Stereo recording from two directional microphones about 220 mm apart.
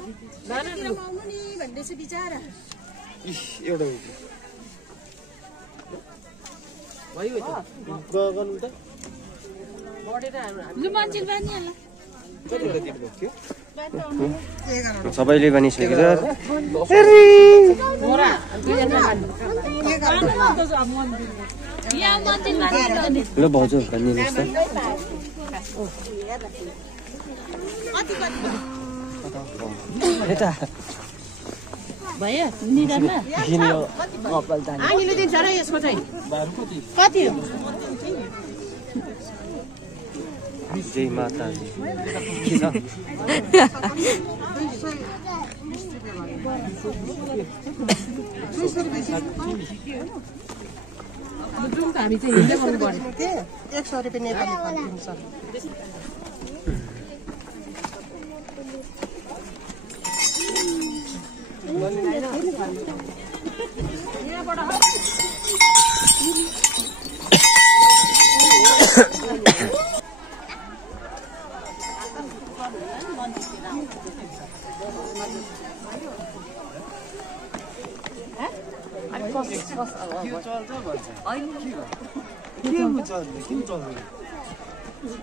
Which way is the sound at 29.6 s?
Centre (ahead or behind).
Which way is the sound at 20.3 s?
50° right (ahead or behind).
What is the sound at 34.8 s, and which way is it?
Speech, 55° left (ahead or behind).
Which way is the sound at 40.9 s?
5° right (ahead or behind).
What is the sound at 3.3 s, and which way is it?
Speech, 40° left (ahead or behind).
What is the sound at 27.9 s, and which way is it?
Speech, 55° left (ahead or behind).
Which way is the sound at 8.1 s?
35° left (ahead or behind).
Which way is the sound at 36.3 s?
20° left (ahead or behind).